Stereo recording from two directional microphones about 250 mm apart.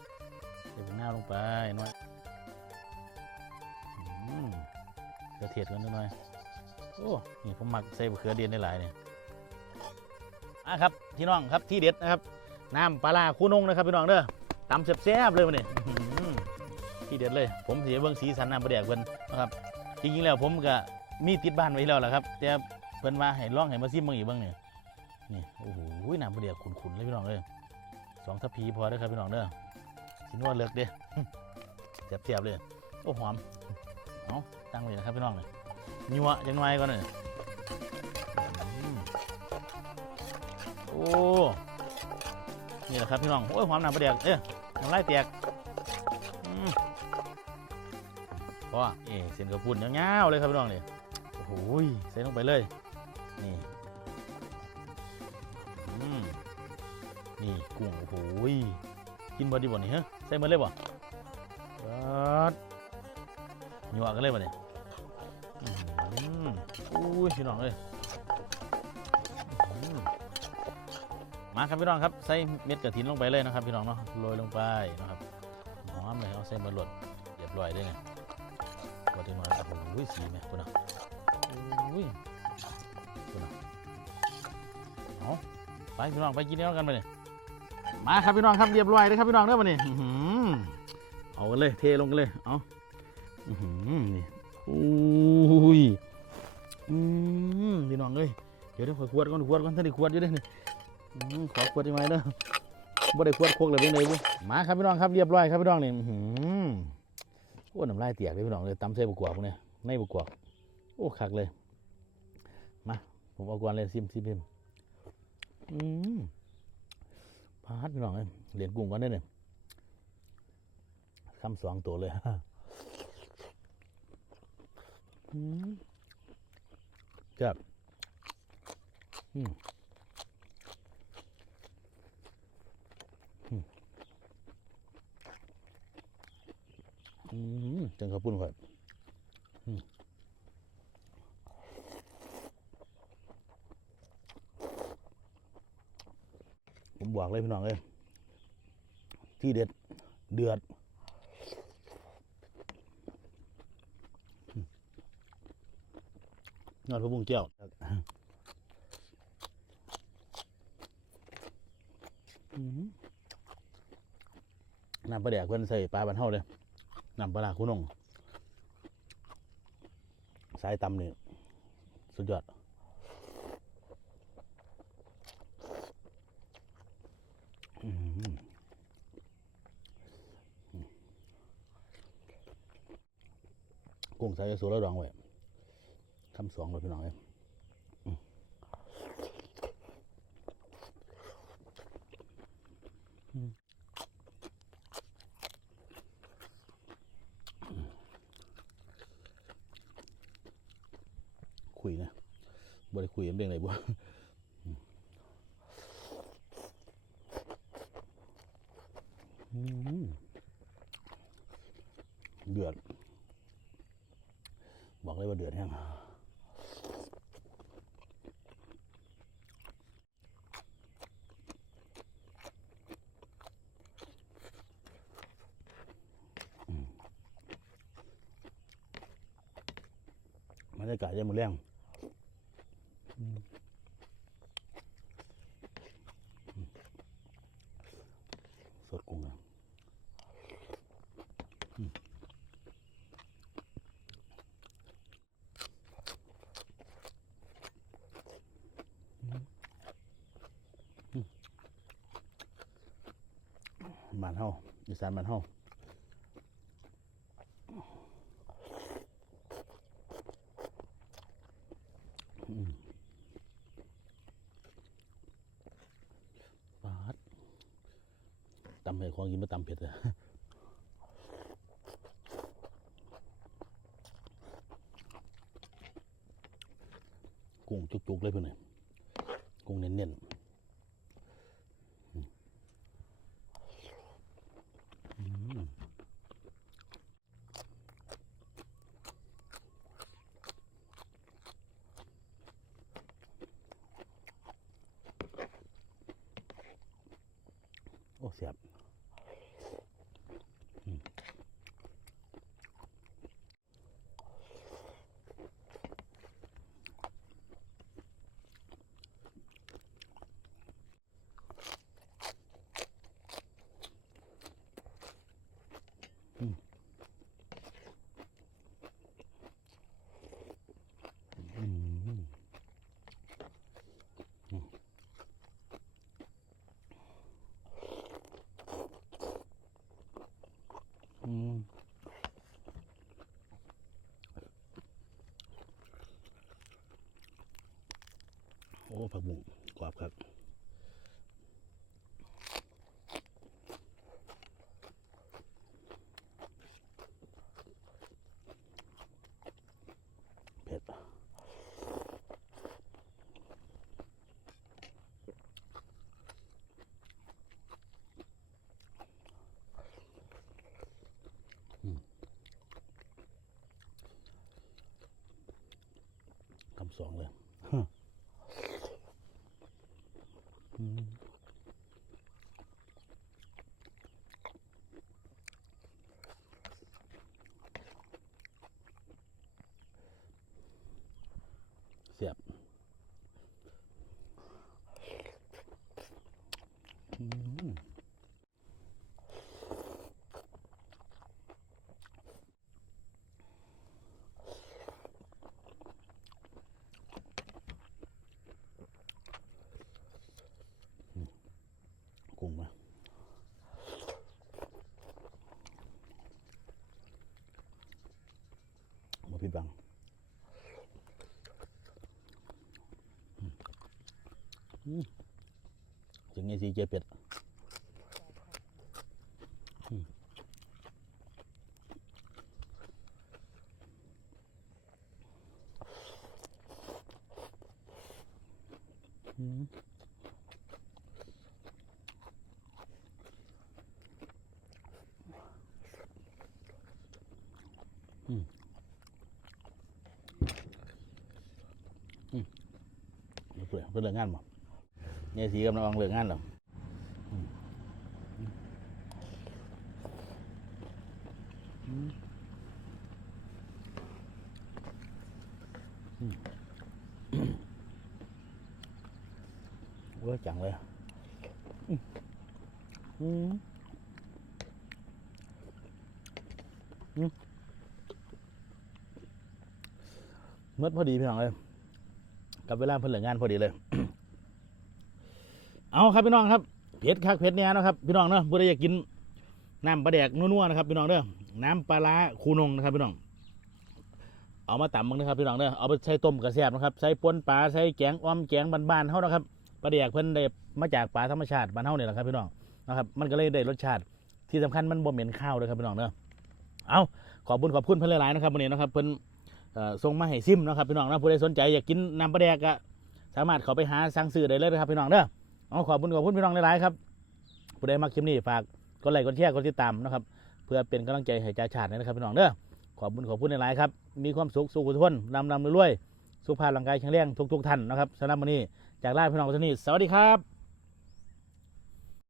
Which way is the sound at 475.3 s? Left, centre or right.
Right.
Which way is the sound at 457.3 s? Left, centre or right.
Centre.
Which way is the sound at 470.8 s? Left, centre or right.
Centre.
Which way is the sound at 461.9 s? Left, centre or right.
Right.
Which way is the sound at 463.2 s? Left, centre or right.
Centre.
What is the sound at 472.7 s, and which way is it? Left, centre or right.
Speech, centre.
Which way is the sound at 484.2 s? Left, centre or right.
Right.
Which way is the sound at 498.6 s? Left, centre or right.
Right.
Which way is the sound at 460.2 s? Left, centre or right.
Centre.